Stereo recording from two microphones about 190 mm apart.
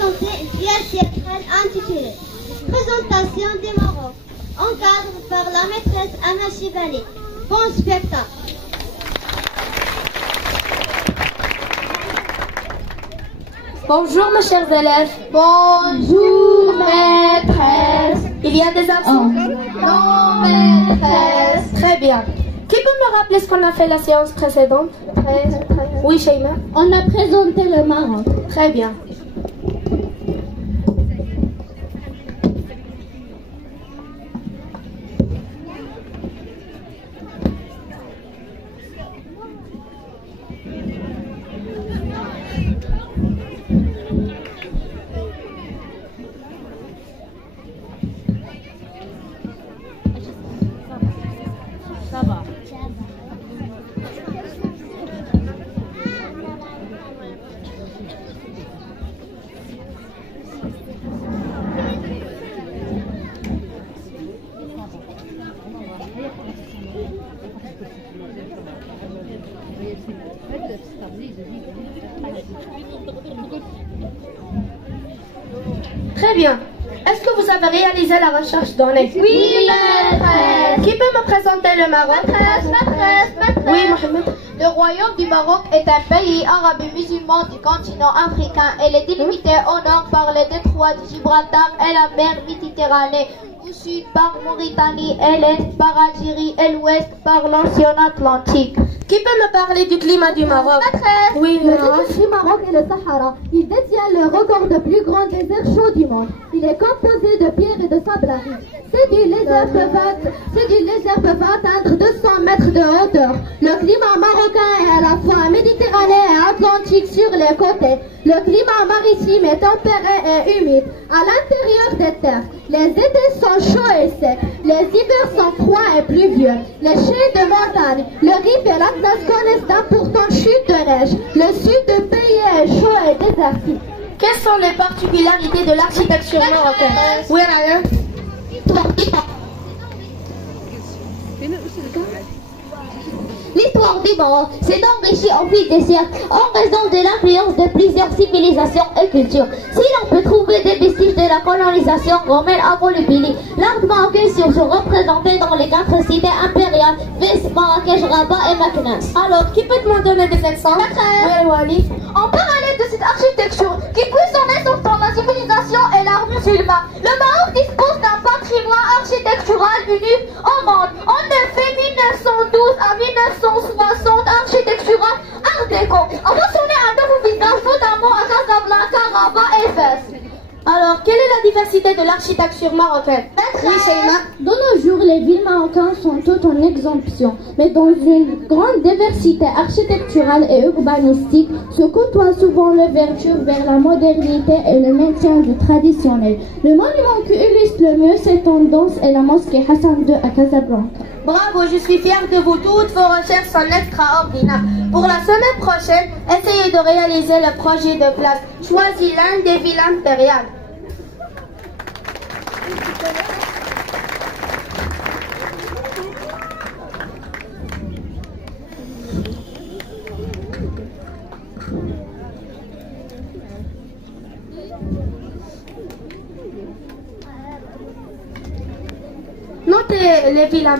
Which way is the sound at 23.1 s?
35° left (ahead or behind).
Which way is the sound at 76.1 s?
40° left (ahead or behind).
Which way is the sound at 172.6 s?
25° left (ahead or behind).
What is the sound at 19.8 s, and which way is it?
Child singing, 35° left (ahead or behind).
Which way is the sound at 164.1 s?
20° left (ahead or behind).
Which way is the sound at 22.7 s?
35° left (ahead or behind).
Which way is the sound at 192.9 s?
30° left (ahead or behind).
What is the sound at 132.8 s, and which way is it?
Speech, 35° left (ahead or behind).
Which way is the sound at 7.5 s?
35° left (ahead or behind).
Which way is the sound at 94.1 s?
35° left (ahead or behind).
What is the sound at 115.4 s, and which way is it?
Child singing, 50° left (ahead or behind).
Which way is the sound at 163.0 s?
15° left (ahead or behind).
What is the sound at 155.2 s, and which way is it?
Speech, 35° left (ahead or behind).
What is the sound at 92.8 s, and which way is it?
A child's voice, 35° left (ahead or behind).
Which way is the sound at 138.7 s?
40° left (ahead or behind).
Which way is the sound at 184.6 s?
30° left (ahead or behind).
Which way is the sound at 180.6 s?
25° left (ahead or behind).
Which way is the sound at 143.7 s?
40° left (ahead or behind).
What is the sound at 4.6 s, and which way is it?
A child's voice, 35° left (ahead or behind).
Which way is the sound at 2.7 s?
35° left (ahead or behind).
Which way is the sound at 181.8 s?
30° left (ahead or behind).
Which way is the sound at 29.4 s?
35° left (ahead or behind).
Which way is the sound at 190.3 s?
25° left (ahead or behind).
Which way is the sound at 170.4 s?
20° left (ahead or behind).